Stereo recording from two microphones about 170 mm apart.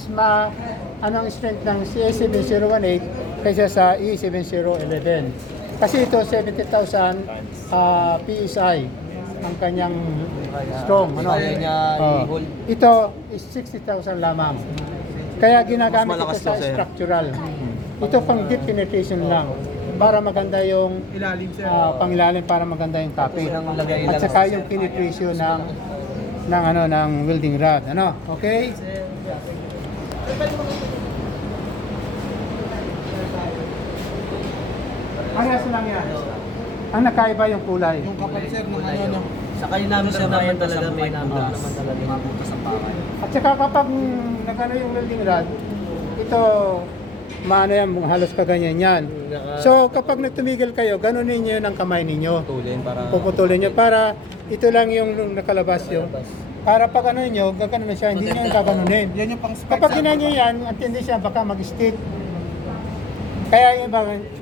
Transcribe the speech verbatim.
Ma ano ang strength ng A seven zero one eight kaysa sa E seven zero one one. Kasi ito seventy thousand uh, P S I ang kanyang strong. Ano? Uh, ito is sixty thousand lamang. Kaya ginagamit ito sa structural. Ito pang deep penetration lang para maganda yung uh, pangilalim, para maganda yung kapit. At saka yung penetration ng ng ano ng welding rod. Ano? Okay? Parehas lang yan. Ang nakaiba yung kulay. Yung kapal sir ng ano no. Saka yun namin sir naman talaga may naman talaga mabutas ang pakay. At saka kapag nagano yung welding rod, ito maano yan, halos kaganyan yan. So kapag nagtumigil kayo, ganunin niyo ng kamay ninyo. Puputulin niyo para ito lang yung nakalabas yung para pag ano nyo, gagano na siya, hindi nyo yung gaganunin. Kapag ginanyo yan, at hindi siya baka mag-stick. Kaya yung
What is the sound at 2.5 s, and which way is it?
Speech, 45° left (ahead or behind).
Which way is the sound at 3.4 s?
55° left (ahead or behind).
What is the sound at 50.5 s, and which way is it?
A man's voice, 35° left (ahead or behind).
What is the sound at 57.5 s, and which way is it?
A man's voice, 40° left (ahead or behind).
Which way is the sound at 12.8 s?
60° left (ahead or behind).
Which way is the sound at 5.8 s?
55° left (ahead or behind).